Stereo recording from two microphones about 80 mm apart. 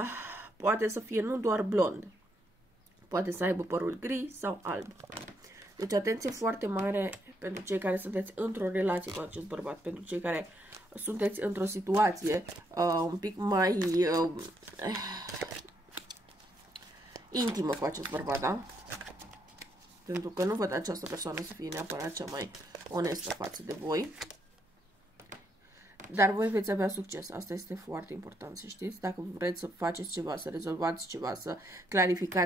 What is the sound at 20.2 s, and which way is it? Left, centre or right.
Speech, right.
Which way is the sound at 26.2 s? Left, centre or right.
Right.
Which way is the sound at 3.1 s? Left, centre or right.
Right.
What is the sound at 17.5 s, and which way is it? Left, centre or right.
Speech, right.